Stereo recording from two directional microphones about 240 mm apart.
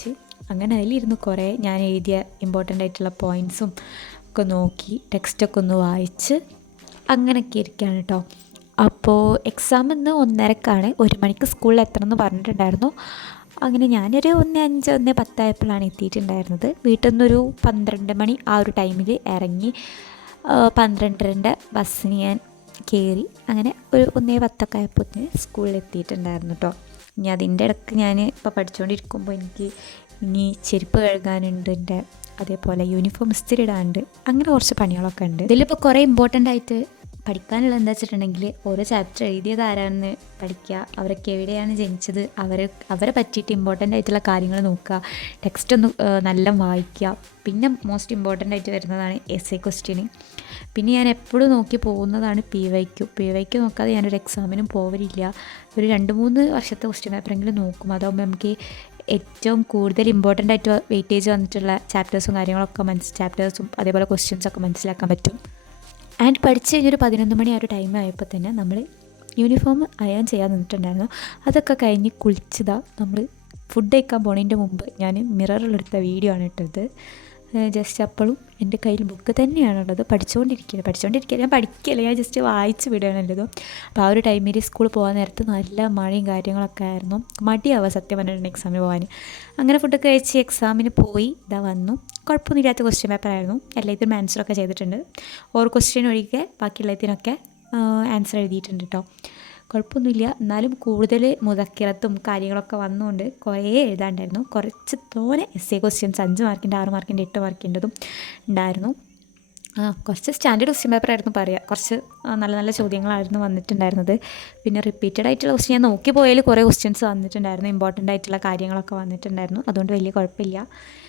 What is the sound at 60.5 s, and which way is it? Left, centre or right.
Speech, left.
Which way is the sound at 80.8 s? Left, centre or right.
Left.